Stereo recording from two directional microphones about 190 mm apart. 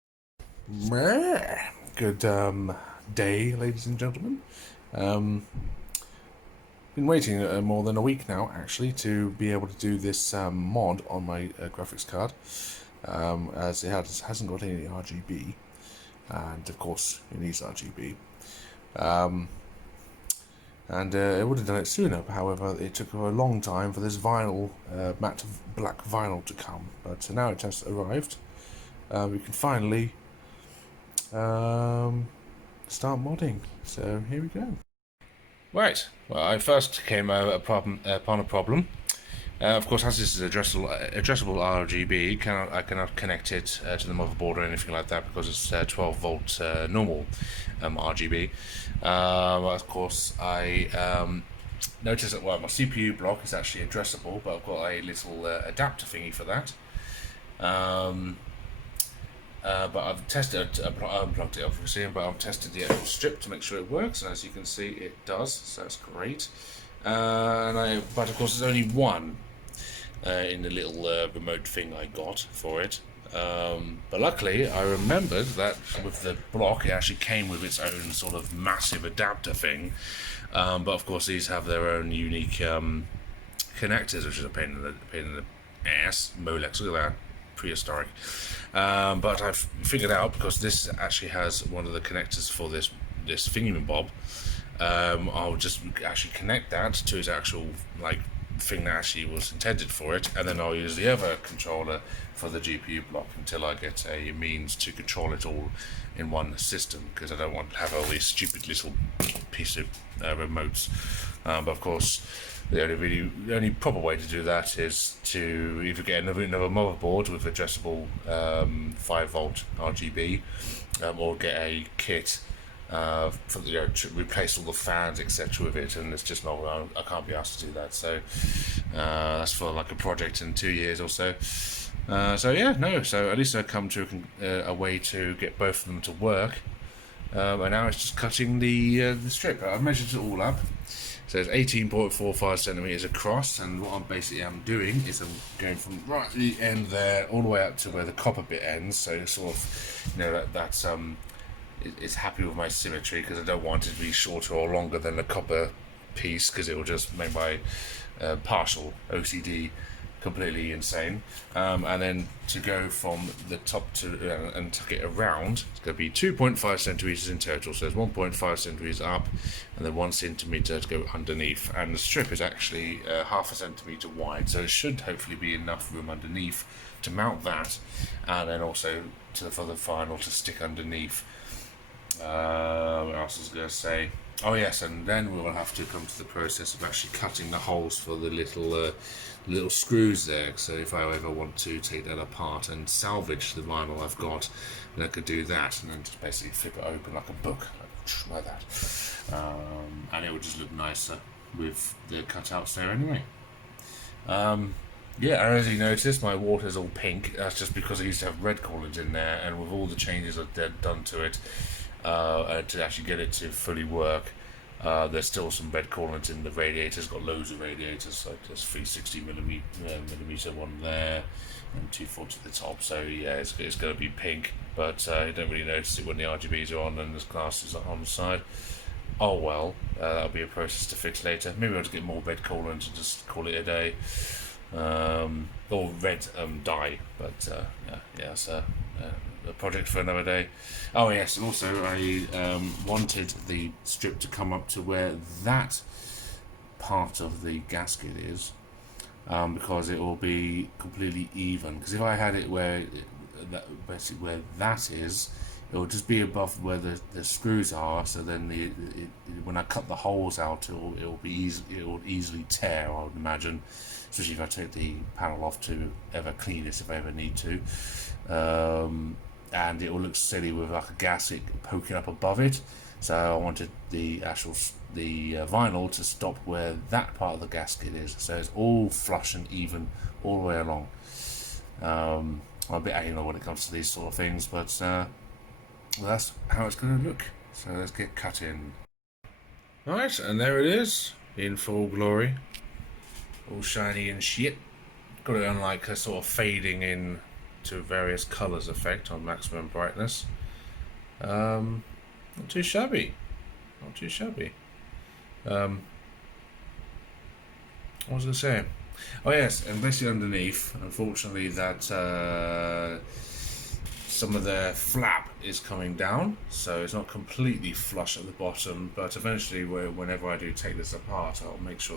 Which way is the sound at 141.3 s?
Centre (ahead or behind).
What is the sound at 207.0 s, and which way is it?
Speech, 10° left (ahead or behind).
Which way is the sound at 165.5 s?
Centre (ahead or behind).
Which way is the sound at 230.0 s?
10° left (ahead or behind).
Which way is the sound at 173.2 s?
15° left (ahead or behind).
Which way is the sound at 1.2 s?
5° right (ahead or behind).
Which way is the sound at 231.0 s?
10° left (ahead or behind).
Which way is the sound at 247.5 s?
15° left (ahead or behind).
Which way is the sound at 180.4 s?
10° left (ahead or behind).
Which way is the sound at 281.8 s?
15° left (ahead or behind).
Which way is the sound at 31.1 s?
5° right (ahead or behind).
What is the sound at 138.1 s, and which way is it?
Speech, centre (ahead or behind).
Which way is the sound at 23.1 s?
Centre (ahead or behind).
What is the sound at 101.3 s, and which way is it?
Speech, 10° left (ahead or behind).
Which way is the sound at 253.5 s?
15° left (ahead or behind).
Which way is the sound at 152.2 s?
10° left (ahead or behind).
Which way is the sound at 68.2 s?
30° right (ahead or behind).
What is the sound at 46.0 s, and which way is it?
Speech, centre (ahead or behind).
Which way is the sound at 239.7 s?
10° left (ahead or behind).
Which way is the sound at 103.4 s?
5° left (ahead or behind).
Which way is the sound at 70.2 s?
30° right (ahead or behind).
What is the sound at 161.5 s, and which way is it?
Speech, centre (ahead or behind).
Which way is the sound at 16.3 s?
Centre (ahead or behind).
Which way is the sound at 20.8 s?
Centre (ahead or behind).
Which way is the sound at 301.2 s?
Centre (ahead or behind).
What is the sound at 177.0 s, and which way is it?
Speech, centre (ahead or behind).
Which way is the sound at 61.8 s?
10° right (ahead or behind).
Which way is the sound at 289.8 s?
Centre (ahead or behind).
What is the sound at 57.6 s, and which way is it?
Speech, 10° left (ahead or behind).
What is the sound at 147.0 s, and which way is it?
Speech, 20° left (ahead or behind).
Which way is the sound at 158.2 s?
5° left (ahead or behind).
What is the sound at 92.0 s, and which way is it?
Speech, centre (ahead or behind).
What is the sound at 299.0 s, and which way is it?
Speech, 5° left (ahead or behind).